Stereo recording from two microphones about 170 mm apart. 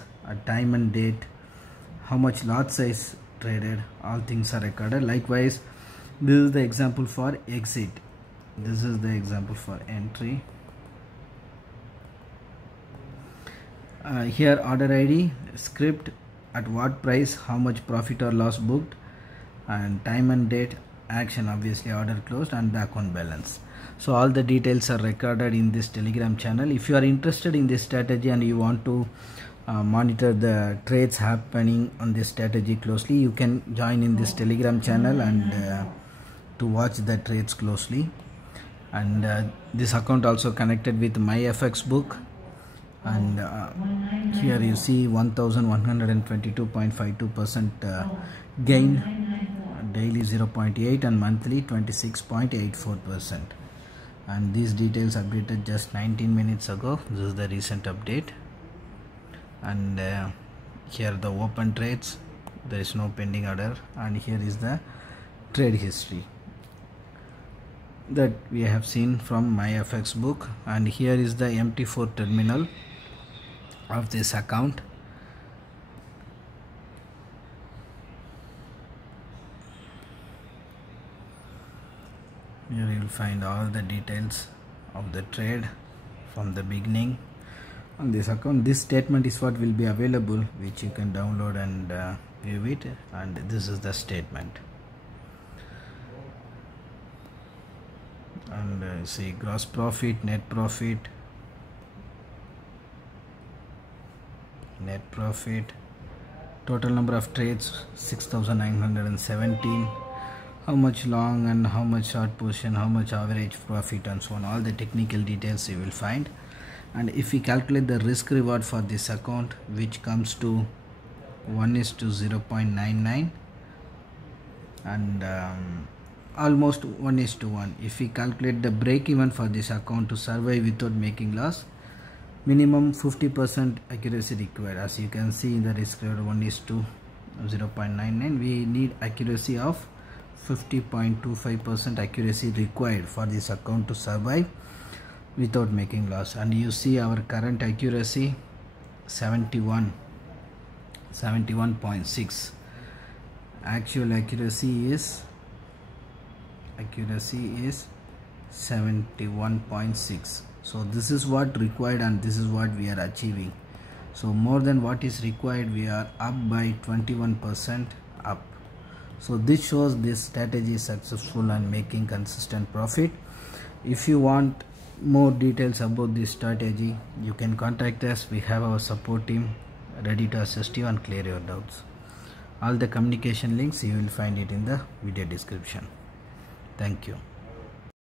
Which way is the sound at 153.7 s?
15° left (ahead or behind).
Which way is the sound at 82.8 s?
15° left (ahead or behind).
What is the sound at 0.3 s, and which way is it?
Speech, 15° left (ahead or behind).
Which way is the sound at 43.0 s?
20° left (ahead or behind).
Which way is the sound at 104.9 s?
5° left (ahead or behind).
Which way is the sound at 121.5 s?
Centre (ahead or behind).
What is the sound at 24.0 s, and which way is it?
A man's voice, 5° left (ahead or behind).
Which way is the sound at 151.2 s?
10° left (ahead or behind).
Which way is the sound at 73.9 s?
5° left (ahead or behind).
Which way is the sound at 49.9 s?
15° left (ahead or behind).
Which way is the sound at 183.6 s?
15° left (ahead or behind).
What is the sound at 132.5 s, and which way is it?
Speech, 15° left (ahead or behind).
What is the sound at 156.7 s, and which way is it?
Speech, 15° left (ahead or behind).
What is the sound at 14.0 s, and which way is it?
Speech, 10° left (ahead or behind).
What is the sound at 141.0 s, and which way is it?
Speech, 10° left (ahead or behind).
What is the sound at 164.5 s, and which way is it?
Speech, 10° left (ahead or behind).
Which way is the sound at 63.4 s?
5° left (ahead or behind).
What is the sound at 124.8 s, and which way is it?
Speech, 5° right (ahead or behind).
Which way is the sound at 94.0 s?
Centre (ahead or behind).